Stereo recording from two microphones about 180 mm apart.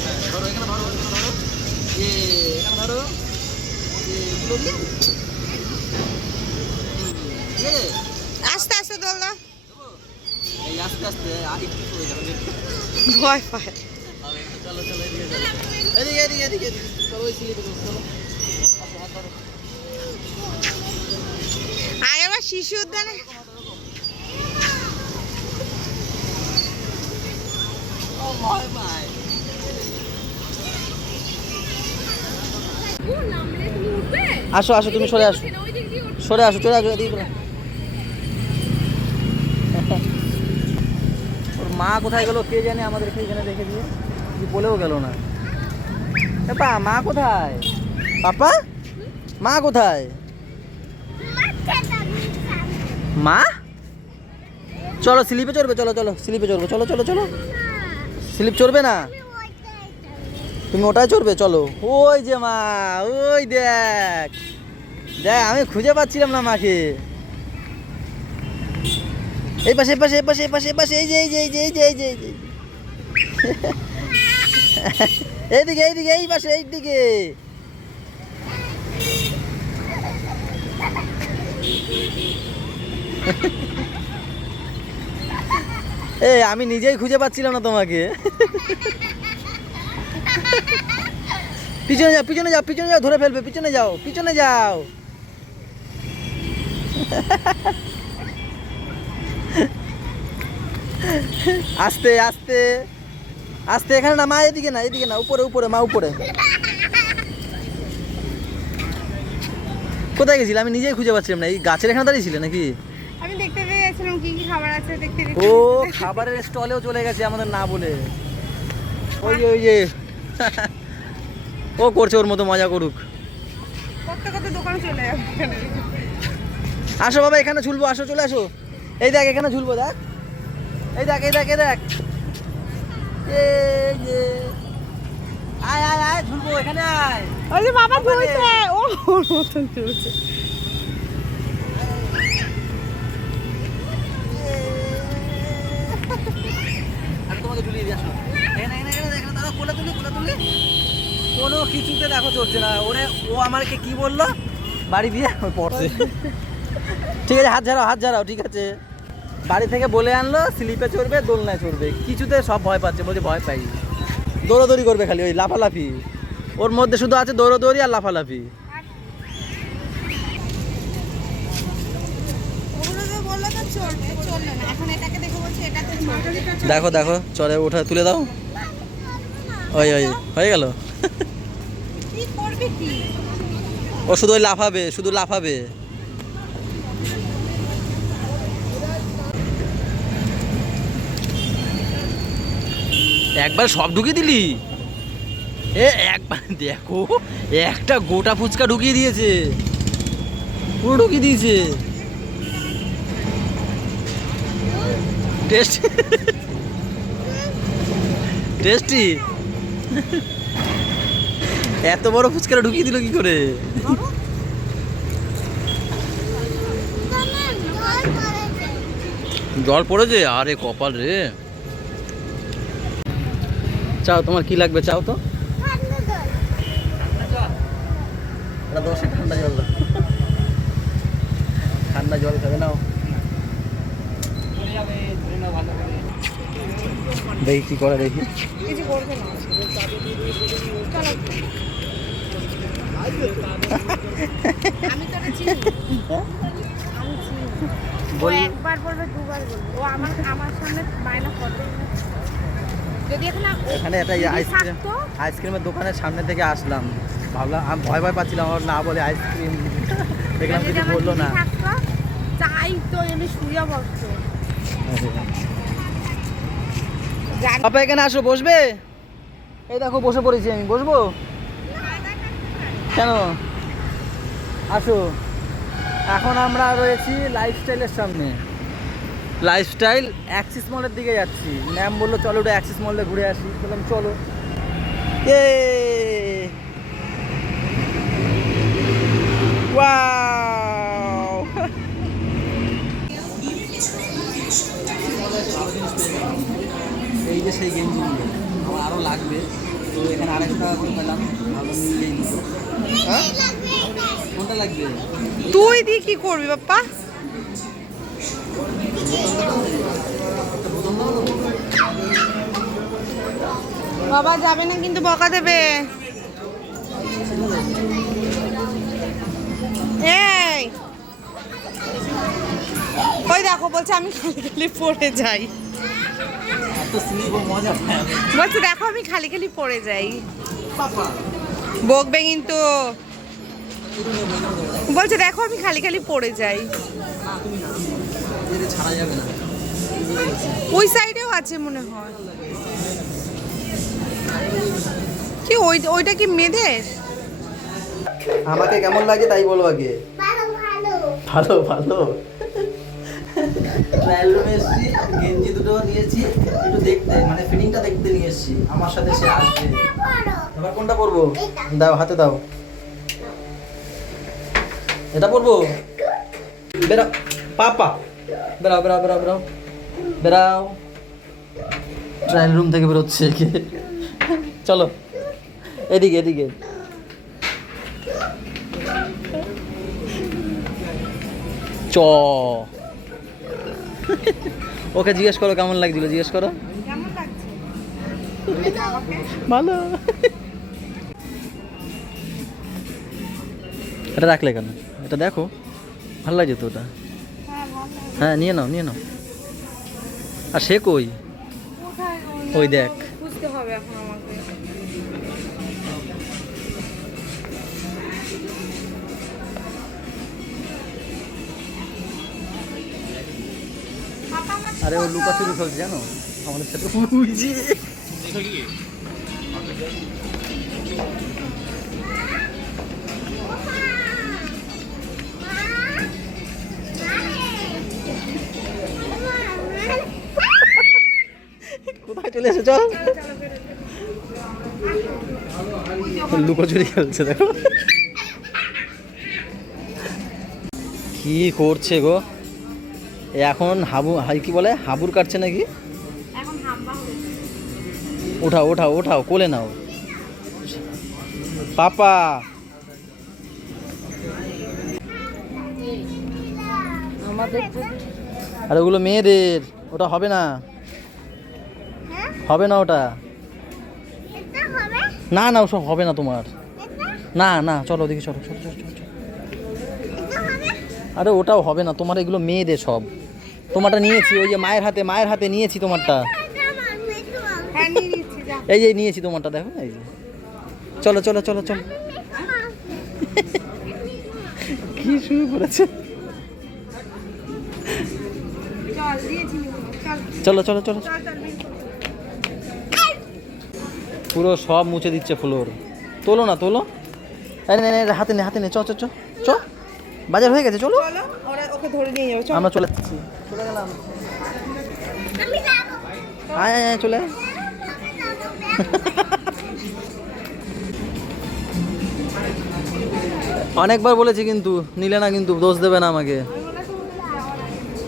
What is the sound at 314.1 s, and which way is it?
Speech, 25° left (ahead or behind).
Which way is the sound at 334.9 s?
10° left (ahead or behind).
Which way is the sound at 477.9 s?
10° left (ahead or behind).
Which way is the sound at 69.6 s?
5° left (ahead or behind).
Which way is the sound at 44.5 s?
10° right (ahead or behind).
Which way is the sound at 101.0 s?
10° left (ahead or behind).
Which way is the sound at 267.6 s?
10° left (ahead or behind).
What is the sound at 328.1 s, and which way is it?
Speech, 5° left (ahead or behind).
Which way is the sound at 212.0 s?
15° left (ahead or behind).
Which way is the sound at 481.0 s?
10° left (ahead or behind).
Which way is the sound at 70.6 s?
5° left (ahead or behind).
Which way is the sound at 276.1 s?
5° right (ahead or behind).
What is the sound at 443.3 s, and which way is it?
Speech, 5° left (ahead or behind).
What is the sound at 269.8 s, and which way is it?
Speech, 20° right (ahead or behind).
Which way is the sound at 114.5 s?
15° right (ahead or behind).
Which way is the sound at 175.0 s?
20° left (ahead or behind).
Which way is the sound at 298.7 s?
10° left (ahead or behind).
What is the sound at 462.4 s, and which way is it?
Speech, 5° left (ahead or behind).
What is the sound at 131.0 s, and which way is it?
Speech, centre (ahead or behind).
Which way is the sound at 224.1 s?
5° left (ahead or behind).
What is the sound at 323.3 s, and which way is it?
Speech, 5° right (ahead or behind).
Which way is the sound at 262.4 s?
20° right (ahead or behind).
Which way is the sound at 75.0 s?
10° left (ahead or behind).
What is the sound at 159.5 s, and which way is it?
Speech, 15° right (ahead or behind).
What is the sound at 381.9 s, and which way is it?
Speech, 5° left (ahead or behind).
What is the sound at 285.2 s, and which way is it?
Speech, 10° left (ahead or behind).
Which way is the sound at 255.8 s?
Centre (ahead or behind).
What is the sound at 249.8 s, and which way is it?
Speech, 20° right (ahead or behind).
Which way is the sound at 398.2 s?
5° left (ahead or behind).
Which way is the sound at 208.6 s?
10° left (ahead or behind).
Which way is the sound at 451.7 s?
5° left (ahead or behind).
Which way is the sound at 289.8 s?
10° left (ahead or behind).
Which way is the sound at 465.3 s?
5° left (ahead or behind).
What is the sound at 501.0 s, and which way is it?
A woman's voice, 55° right (ahead or behind).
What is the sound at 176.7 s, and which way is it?
Speech, 5° left (ahead or behind).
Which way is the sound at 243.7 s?
10° left (ahead or behind).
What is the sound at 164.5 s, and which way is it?
Speech, 25° left (ahead or behind).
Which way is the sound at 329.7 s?
5° left (ahead or behind).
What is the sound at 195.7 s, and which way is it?
Speech, 10° left (ahead or behind).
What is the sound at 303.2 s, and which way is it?
A child's voice, 30° left (ahead or behind).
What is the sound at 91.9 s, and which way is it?
Speech, 5° left (ahead or behind).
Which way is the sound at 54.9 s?
5° left (ahead or behind).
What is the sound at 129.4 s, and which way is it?
Speech, 20° right (ahead or behind).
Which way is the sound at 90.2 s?
25° right (ahead or behind).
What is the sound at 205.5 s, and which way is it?
Speech, 5° left (ahead or behind).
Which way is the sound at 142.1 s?
45° left (ahead or behind).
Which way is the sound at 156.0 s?
30° left (ahead or behind).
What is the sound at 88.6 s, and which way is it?
Baby laughter, 25° right (ahead or behind).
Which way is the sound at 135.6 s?
5° left (ahead or behind).